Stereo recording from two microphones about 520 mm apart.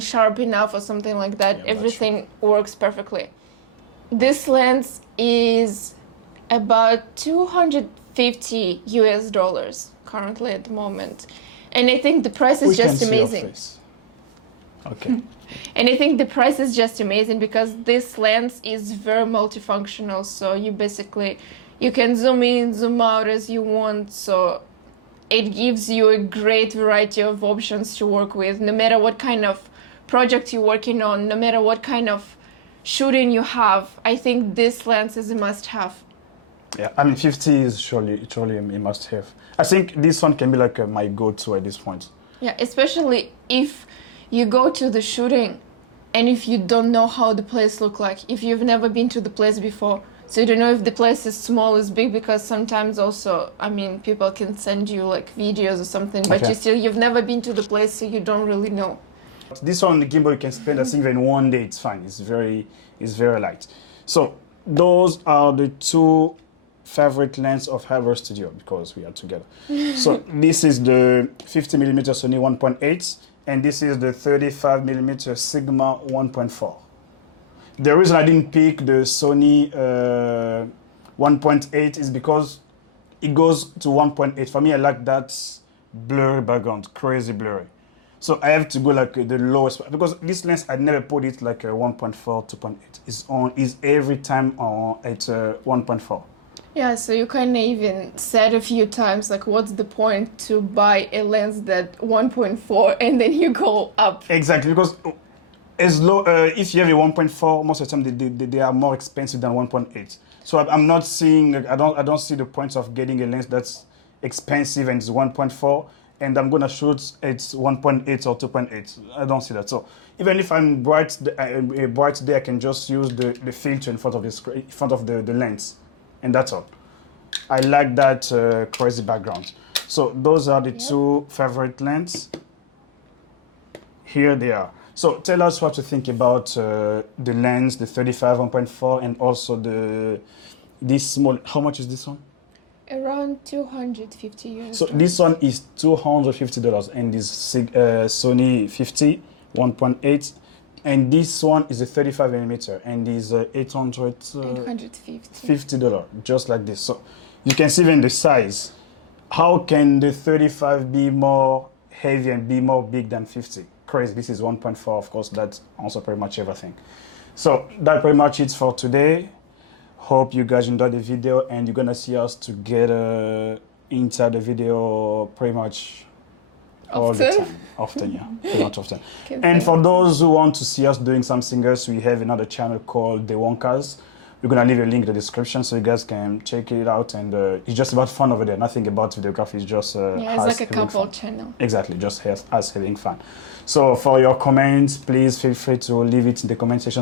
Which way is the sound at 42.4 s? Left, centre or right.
Right.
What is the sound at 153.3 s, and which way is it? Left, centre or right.
Speech, left.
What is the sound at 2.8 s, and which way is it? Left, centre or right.
Speech, right.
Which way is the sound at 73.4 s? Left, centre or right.
Left.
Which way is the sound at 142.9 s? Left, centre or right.
Centre.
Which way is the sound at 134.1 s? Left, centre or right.
Left.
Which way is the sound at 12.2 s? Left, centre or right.
Right.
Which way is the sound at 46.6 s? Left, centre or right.
Right.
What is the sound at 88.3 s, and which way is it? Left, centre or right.
Speech, left.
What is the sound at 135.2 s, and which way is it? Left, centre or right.
Speech, left.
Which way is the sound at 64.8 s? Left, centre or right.
Left.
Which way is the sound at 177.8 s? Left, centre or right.
Left.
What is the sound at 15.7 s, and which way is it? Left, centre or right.
A woman's voice, right.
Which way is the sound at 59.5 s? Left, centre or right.
Left.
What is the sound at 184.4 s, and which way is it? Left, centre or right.
Speech, left.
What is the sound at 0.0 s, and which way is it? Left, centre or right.
A woman's voice, right.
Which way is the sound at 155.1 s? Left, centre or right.
Centre.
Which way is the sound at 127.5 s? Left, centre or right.
Left.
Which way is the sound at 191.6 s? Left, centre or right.
Left.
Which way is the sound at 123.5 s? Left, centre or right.
Left.